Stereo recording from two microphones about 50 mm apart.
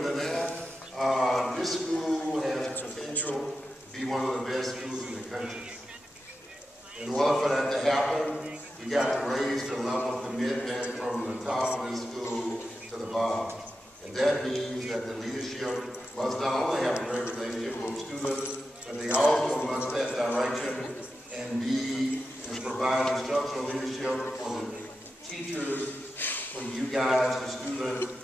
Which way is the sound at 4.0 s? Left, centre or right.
Centre.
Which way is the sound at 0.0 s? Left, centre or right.
Centre.